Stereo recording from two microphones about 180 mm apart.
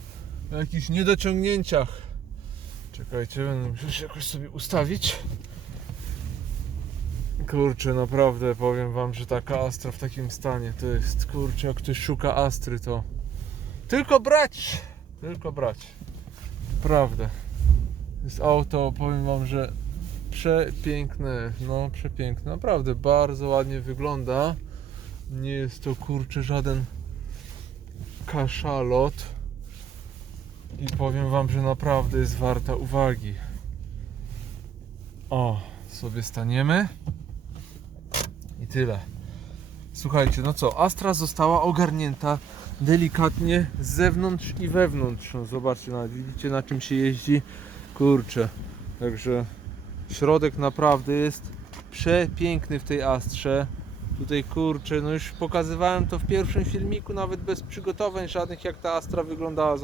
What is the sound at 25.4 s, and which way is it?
Speech, 5° left (ahead or behind).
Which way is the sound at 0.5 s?
65° right (ahead or behind).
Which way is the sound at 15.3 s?
5° left (ahead or behind).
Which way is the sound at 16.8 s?
15° right (ahead or behind).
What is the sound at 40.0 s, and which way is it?
Speech, 15° right (ahead or behind).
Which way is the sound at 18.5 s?
35° right (ahead or behind).